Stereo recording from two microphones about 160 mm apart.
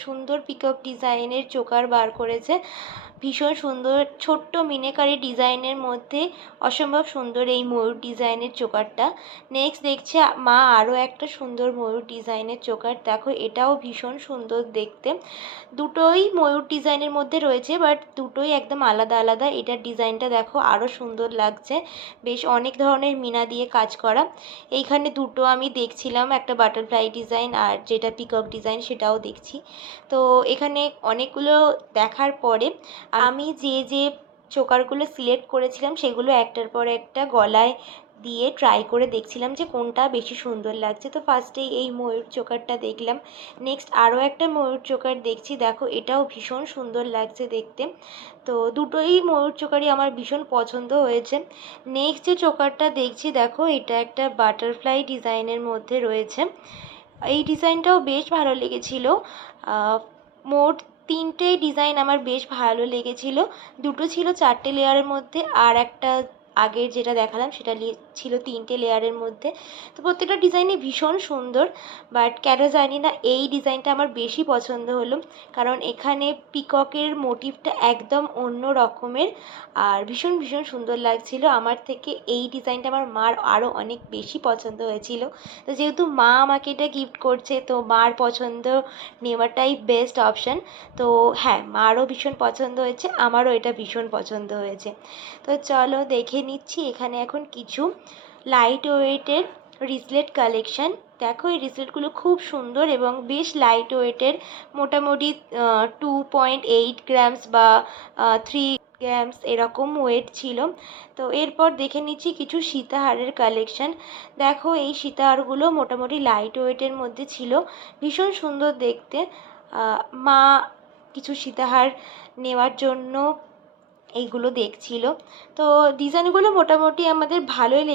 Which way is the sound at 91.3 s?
30° right (ahead or behind).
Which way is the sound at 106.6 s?
30° right (ahead or behind).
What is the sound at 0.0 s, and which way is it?
Speech, 30° right (ahead or behind).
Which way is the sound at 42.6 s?
35° right (ahead or behind).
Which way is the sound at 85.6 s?
25° right (ahead or behind).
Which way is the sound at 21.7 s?
35° right (ahead or behind).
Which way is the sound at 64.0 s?
25° right (ahead or behind).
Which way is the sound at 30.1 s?
30° right (ahead or behind).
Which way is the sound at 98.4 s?
30° right (ahead or behind).